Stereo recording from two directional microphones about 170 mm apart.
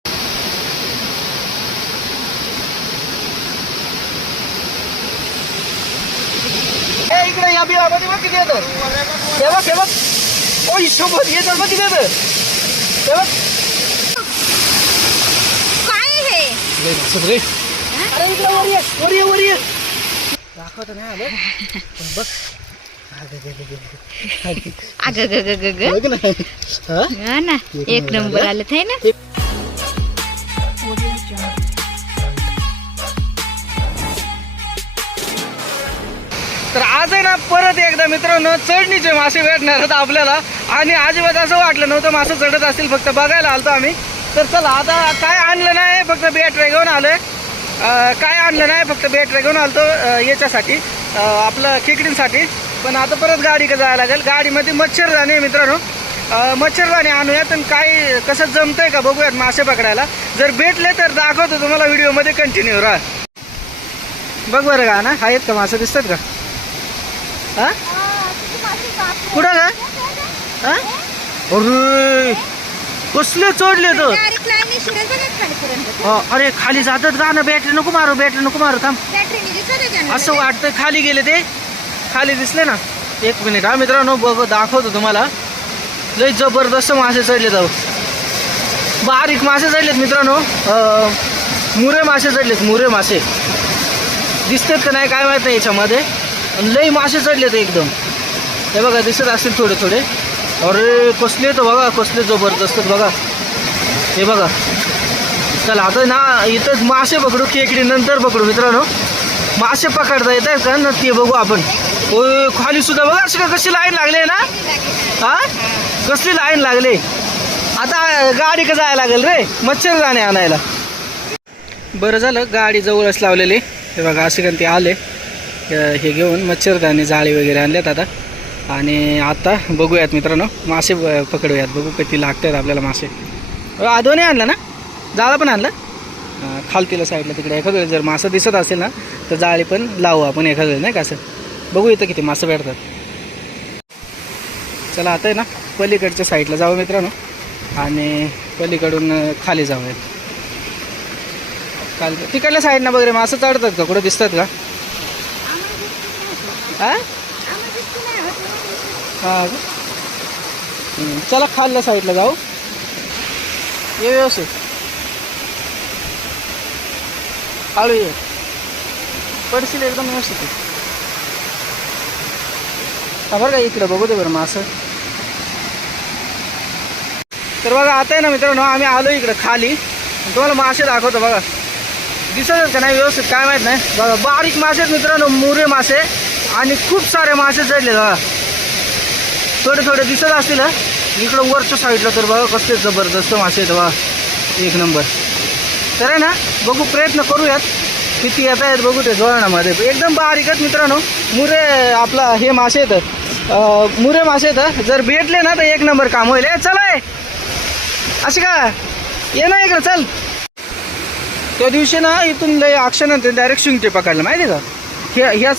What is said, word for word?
इकडे या बिळामध्ये बघ किती येतं हे बघ हे बघ ओ हिशोबत येतं बघ किती येतं हे बघ काय हे लय मस्त रे अरे इकडे वर ये वर ये वर ये दाखवत नाही आलं पण बघ अग ग ग ग ग हा ना एक नंबर आलं थे ना तर आज आहे ना परत एकदा मित्रांनो चढणीचे मासे भेटणार आहेत आपल्याला आणि अजिबात असं वाटलं नव्हतं मासे चढत असतील फक्त बघायला आलतो आम्ही तर चला आता काय आणलं नाही फक्त बॅटरी घेऊन आलोय काय आणलं नाही फक्त बॅटरी घेऊन आलतो याच्यासाठी आपलं खेकडींसाठी पण आता परत गाडीकडे जायला लागेल गाडीमध्ये मच्छरदाणी आहे मित्रांनो मच्छरदाणी आणूयात आणि काय कसं जमतंय का बघूयात मासे पकडायला जर भेटले तर दाखवतो तुम्हाला व्हिडिओमध्ये कंटिन्यू राहा बघ बरं का ना आहेत का मासे दिसतात का हा कुठं का हा अरे कसले चढले तर अरे खाली जातात का ना बॅटरी नको मारू बॅटरी नको मारू थांब असं वाटतं खाली गेले ते खाली दिसले ना एक मिनिट हा मित्रांनो बघ दाखवतो तुम्हाला लय जबरदस्त मासे चढले जाऊ बारीक मासे चढलेत मित्रांनो मुरे मासे चढलेत मुरे मासे दिसतात का नाही काय माहित नाही याच्यामध्ये लई मासे चढलेत एकदम हे बघा दिसत असतील थोडे थोडे अरे कसले तर बघा कसले जबरदस्त बघा हे बघा चला आता ना इथं मासे पकडू खेकडी नंतर पकडू मित्रांनो मासे पकडता येत आहेत का ना ते बघू आपण ओ खाली सुद्धा बघा अशी का कशी लाईन लागले ना हा कसली लाईन लागले आता गाडी का जायला लागेल रे मच्छरदाणी आणायला बरं झालं गाडी जवळच लावलेली हे बघा असे का ते आले हे घेऊन मच्छरदाणी जाळी वगैरे आणल्यात आता आणि आता बघूयात मित्रांनो मासे पकडूयात बघू किती लागतात आपल्याला मासे आधोने आणलं ना जाळं पण आणलं खालतीला साईडला तिकडे एखादं जर मासं दिसत असेल ना तर जाळी पण लावू आपण एखादं नाही का असं बघू इथं किती मासे भेटतात चला आता आहे ना पलीकडच्या साईडला जाऊ मित्रांनो आणि पलीकडून खाली जाऊयात खाली तिकडल्या साईडनं वगैरे मासं चढतात का कुठं दिसतात का हा हां चला खालल्या साईडला जाऊ ये व्यवस्थित हळू ये पडशील एकदम व्यवस्थित हा बरं का इकडं बघू दे बरं मासं तर बघा आता आहे ना मित्रांनो आम्ही आलो इकडं खाली तुम्हाला मासे दाखवतो बघा दिसतच का नाही व्यवस्थित काय माहीत नाही बघा बारीक मासे मित्रांनो मुरे मासे आणि खूप सारे मासे चढले बघा थोडे थोडे दिसत असतील इकडं वरच्या साईडला तर बघा कसले जबरदस्त मासे आहेत बघा एक नंबर तर आहे ना बघू प्रयत्न करूयात किती येत आहेत बघू ते जोळणामध्ये एकदम बारीकच मित्रांनो मुरे आपला हे मासे येतात मुरे मासे येतात जर भेटले ना तर एक नंबर काम होईल ए चल आहे असे का ये ना इकडं चल त्या दिवशी ना इथून लय अक्षरांत डायरेक्ट शिंगटे पकडलं माहिती का हे ह्याच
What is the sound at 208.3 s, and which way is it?
Speech, 20° left (ahead or behind).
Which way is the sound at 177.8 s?
10° left (ahead or behind).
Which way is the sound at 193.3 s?
5° right (ahead or behind).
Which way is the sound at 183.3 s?
Centre (ahead or behind).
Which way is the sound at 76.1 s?
10° left (ahead or behind).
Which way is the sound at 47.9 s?
10° left (ahead or behind).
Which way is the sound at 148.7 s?
20° left (ahead or behind).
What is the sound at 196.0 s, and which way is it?
Speech, 10° left (ahead or behind).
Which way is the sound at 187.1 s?
5° left (ahead or behind).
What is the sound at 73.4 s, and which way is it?
Speech, 5° left (ahead or behind).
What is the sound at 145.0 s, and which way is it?
Speech, 10° left (ahead or behind).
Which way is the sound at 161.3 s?
30° left (ahead or behind).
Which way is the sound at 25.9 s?
25° left (ahead or behind).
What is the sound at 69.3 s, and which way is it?
Speech, 20° left (ahead or behind).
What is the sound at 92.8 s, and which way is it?
Speech, 5° right (ahead or behind).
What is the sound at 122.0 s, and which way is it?
Speech, 5° left (ahead or behind).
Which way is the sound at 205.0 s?
10° left (ahead or behind).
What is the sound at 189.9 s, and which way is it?
Speech, 10° left (ahead or behind).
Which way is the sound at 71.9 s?
10° left (ahead or behind).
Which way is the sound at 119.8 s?
5° left (ahead or behind).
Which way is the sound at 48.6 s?
10° left (ahead or behind).